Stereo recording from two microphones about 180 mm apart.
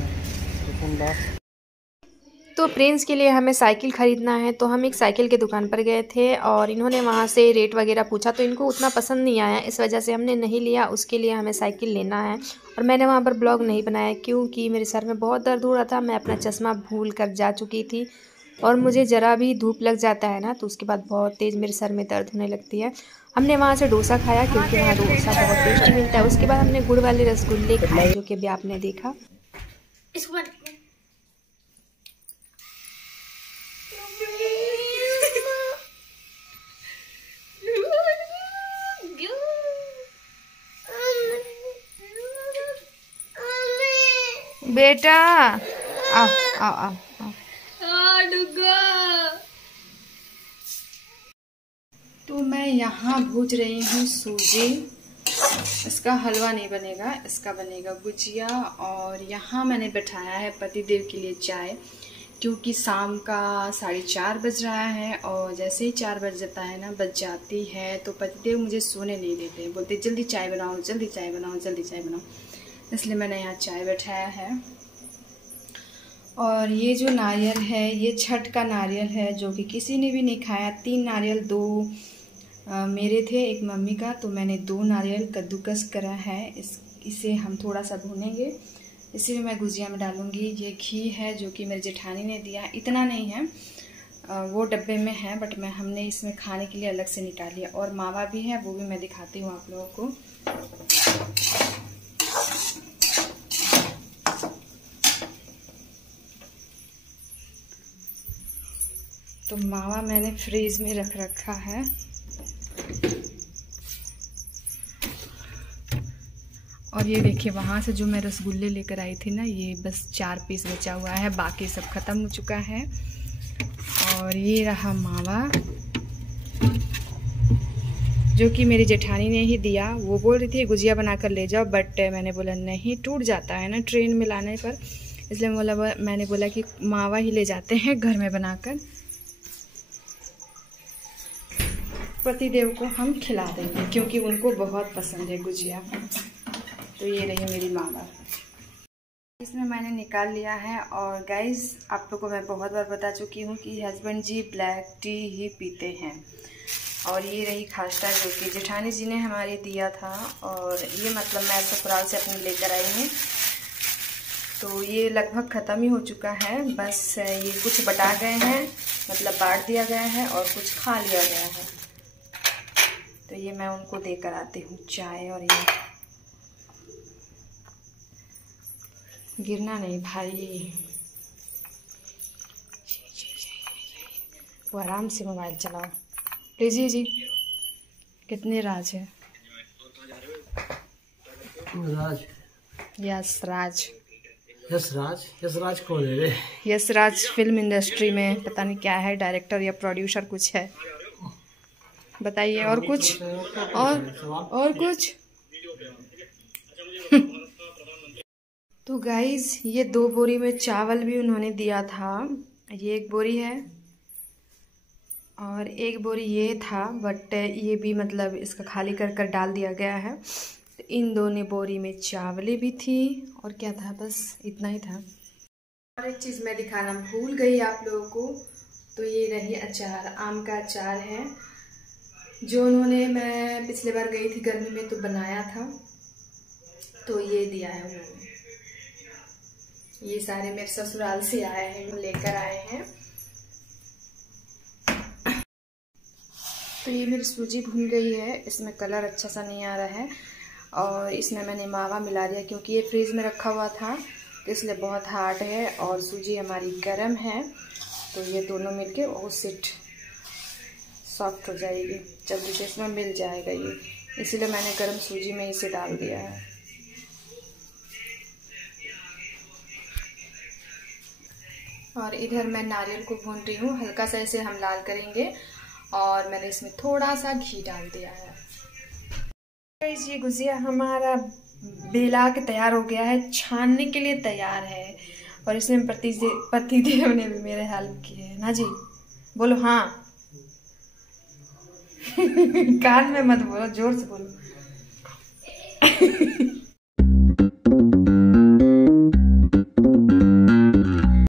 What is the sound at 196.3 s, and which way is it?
A woman's voice, centre (ahead or behind).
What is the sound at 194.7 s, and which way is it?
Speech, 20° left (ahead or behind).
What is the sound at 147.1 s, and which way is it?
Speech, 10° right (ahead or behind).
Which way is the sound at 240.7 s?
Centre (ahead or behind).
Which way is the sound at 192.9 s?
5° right (ahead or behind).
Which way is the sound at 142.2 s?
5° right (ahead or behind).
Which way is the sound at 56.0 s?
Centre (ahead or behind).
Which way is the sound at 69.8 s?
5° left (ahead or behind).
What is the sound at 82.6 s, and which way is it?
A woman's voice, 5° left (ahead or behind).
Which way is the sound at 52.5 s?
Centre (ahead or behind).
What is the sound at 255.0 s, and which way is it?
Speech, 10° right (ahead or behind).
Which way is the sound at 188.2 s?
10° right (ahead or behind).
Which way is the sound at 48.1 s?
10° right (ahead or behind).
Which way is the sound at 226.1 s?
Centre (ahead or behind).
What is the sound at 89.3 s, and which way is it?
A woman's voice, 5° left (ahead or behind).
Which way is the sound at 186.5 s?
5° right (ahead or behind).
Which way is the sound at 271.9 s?
15° right (ahead or behind).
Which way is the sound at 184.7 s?
5° right (ahead or behind).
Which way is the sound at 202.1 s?
5° right (ahead or behind).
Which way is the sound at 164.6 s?
5° right (ahead or behind).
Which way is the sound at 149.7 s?
5° right (ahead or behind).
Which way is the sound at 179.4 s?
5° right (ahead or behind).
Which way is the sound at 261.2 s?
10° right (ahead or behind).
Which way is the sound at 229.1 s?
5° right (ahead or behind).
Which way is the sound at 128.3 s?
5° right (ahead or behind).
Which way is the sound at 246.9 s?
15° right (ahead or behind).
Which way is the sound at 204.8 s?
5° right (ahead or behind).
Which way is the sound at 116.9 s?
5° right (ahead or behind).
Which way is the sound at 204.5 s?
25° right (ahead or behind).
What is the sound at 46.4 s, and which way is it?
Babbling, 5° left (ahead or behind).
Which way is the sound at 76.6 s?
5° left (ahead or behind).